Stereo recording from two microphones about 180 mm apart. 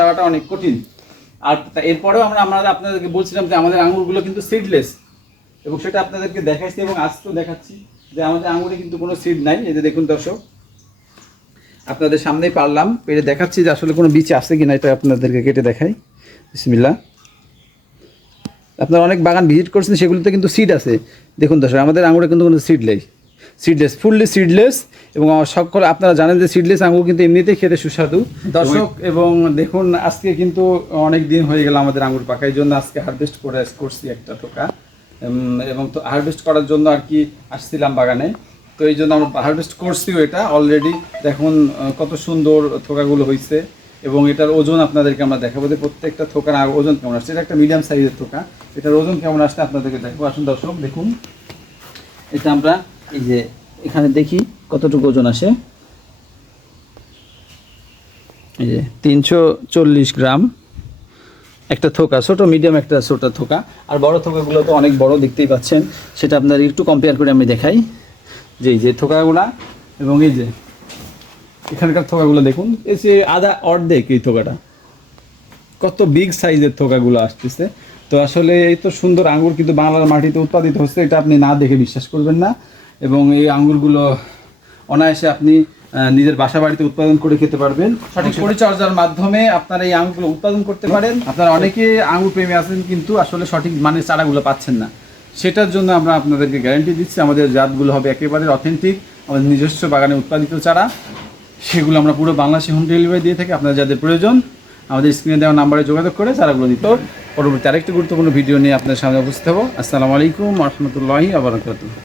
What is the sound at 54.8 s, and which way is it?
Speech, 15° left (ahead or behind).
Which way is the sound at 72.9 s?
35° left (ahead or behind).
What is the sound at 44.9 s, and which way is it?
Speech, 5° left (ahead or behind).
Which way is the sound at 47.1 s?
20° left (ahead or behind).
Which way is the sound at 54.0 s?
Centre (ahead or behind).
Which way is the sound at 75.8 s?
45° left (ahead or behind).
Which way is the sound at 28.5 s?
10° left (ahead or behind).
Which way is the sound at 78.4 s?
55° left (ahead or behind).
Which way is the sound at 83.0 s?
20° left (ahead or behind).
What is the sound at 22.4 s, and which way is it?
Speech, centre (ahead or behind).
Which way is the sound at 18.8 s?
5° left (ahead or behind).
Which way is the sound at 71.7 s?
20° left (ahead or behind).